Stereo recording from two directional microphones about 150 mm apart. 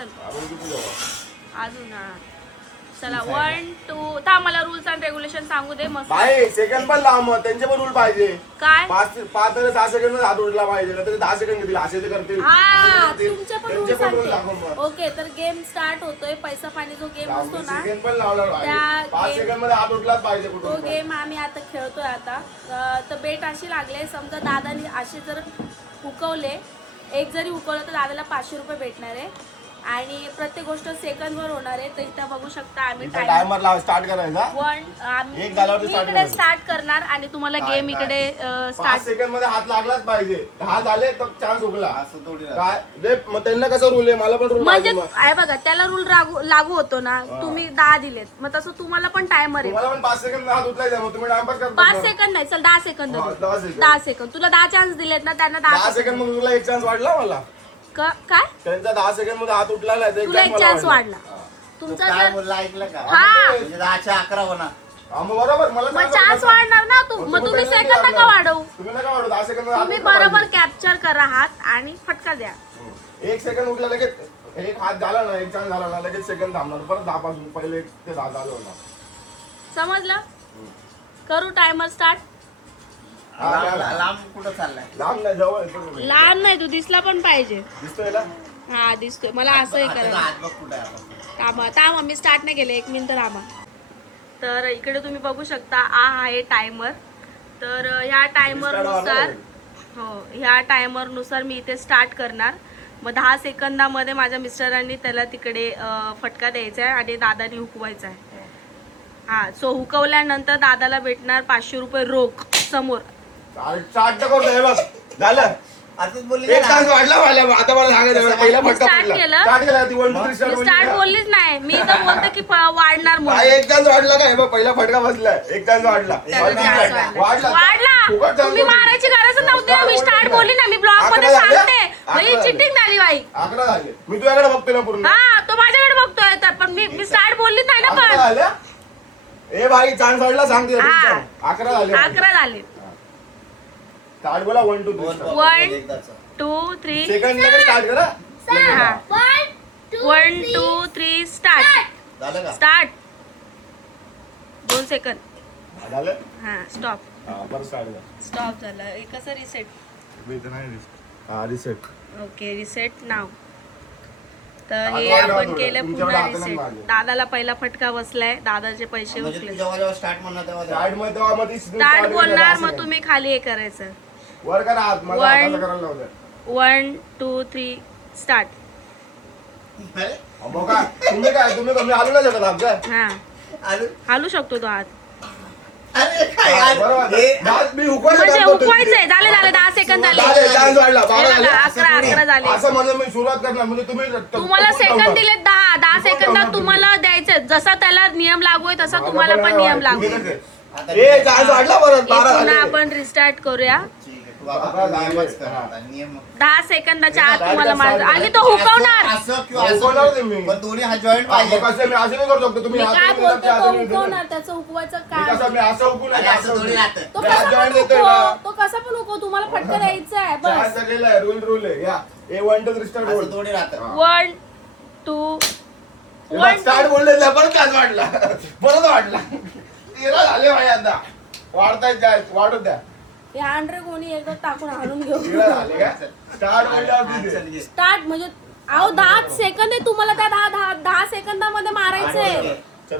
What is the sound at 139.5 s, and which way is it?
A man's voice, 20° left (ahead or behind).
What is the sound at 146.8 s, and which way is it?
A man's voice, 15° left (ahead or behind).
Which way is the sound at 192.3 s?
20° left (ahead or behind).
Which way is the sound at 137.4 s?
20° left (ahead or behind).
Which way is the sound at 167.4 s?
20° right (ahead or behind).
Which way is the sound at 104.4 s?
15° left (ahead or behind).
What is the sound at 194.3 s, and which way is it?
A woman's voice, 20° left (ahead or behind).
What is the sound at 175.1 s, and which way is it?
A man's voice, 15° left (ahead or behind).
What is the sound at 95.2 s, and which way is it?
A woman's voice, 15° right (ahead or behind).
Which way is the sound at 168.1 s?
20° left (ahead or behind).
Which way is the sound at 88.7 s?
60° left (ahead or behind).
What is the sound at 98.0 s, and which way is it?
A woman's voice, 15° left (ahead or behind).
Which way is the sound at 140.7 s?
25° left (ahead or behind).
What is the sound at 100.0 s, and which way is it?
A woman's voice, 20° right (ahead or behind).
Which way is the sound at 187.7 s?
15° left (ahead or behind).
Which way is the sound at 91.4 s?
60° left (ahead or behind).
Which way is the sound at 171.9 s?
15° left (ahead or behind).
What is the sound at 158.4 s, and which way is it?
A woman's voice, 30° left (ahead or behind).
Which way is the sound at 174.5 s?
Centre (ahead or behind).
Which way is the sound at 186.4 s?
Centre (ahead or behind).